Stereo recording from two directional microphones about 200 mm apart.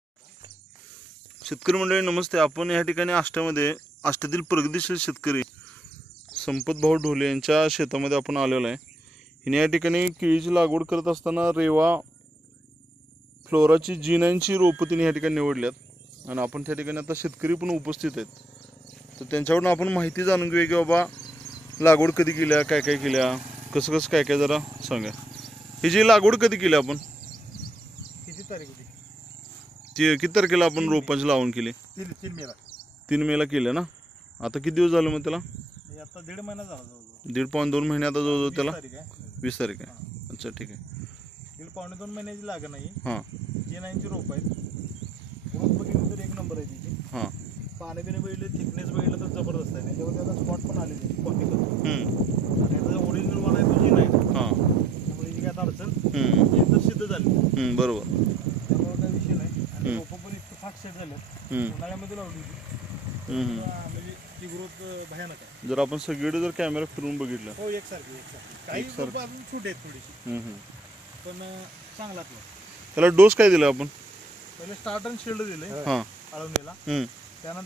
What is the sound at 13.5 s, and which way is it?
Speech, 5° right (ahead or behind).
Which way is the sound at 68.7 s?
45° right (ahead or behind).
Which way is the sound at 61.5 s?
10° right (ahead or behind).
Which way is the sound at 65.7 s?
5° right (ahead or behind).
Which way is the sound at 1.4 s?
Centre (ahead or behind).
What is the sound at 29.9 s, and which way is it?
Speech, centre (ahead or behind).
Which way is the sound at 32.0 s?
15° right (ahead or behind).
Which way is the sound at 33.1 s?
5° right (ahead or behind).